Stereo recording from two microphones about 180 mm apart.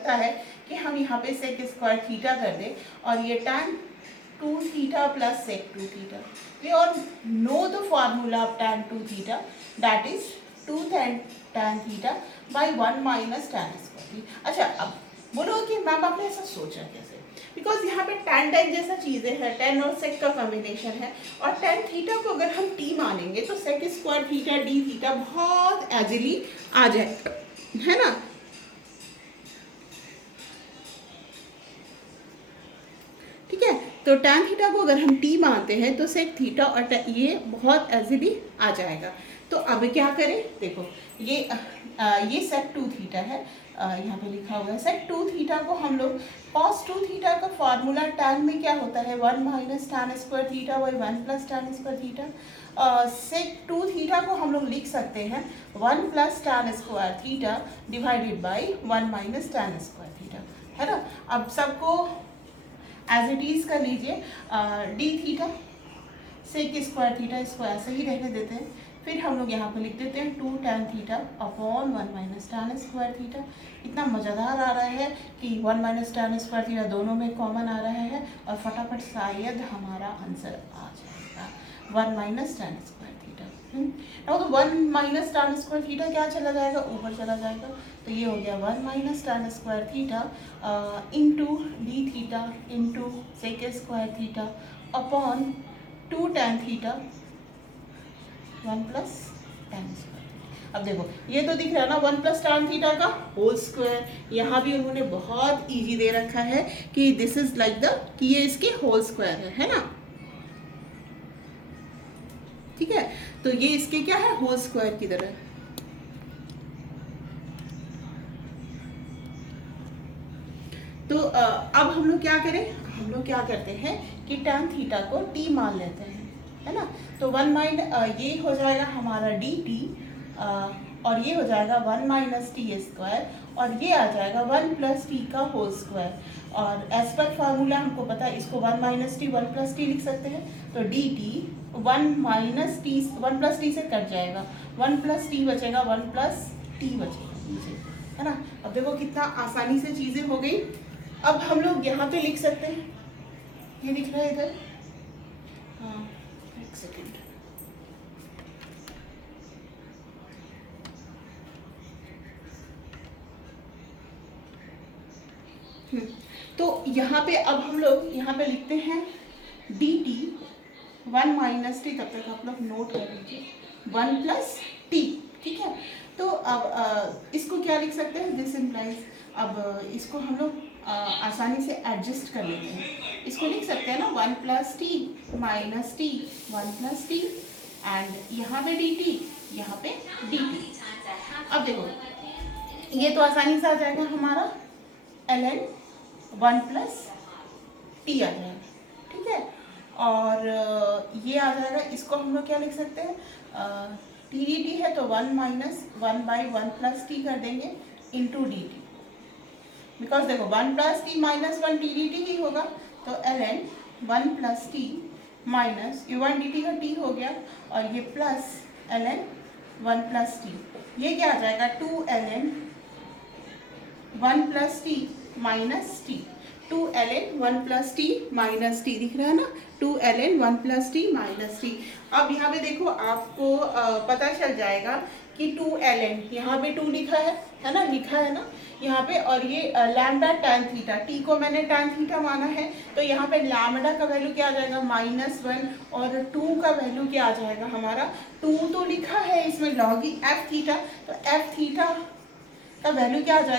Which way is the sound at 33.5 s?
55° right (ahead or behind).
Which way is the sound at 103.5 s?
40° right (ahead or behind).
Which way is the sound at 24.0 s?
35° right (ahead or behind).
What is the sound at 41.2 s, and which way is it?
A woman's voice, centre (ahead or behind).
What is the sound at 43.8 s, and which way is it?
A woman's voice, 5° right (ahead or behind).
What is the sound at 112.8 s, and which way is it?
A woman's voice, 65° right (ahead or behind).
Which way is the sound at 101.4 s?
20° right (ahead or behind).